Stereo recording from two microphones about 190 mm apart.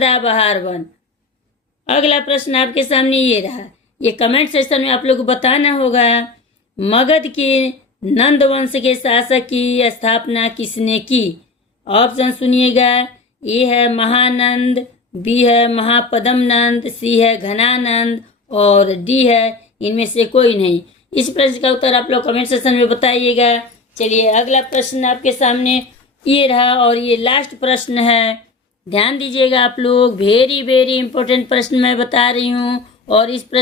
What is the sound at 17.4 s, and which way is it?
A woman's voice, 30° left (ahead or behind).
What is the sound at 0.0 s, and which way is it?
A woman's voice, 30° left (ahead or behind).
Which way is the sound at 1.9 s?
30° left (ahead or behind).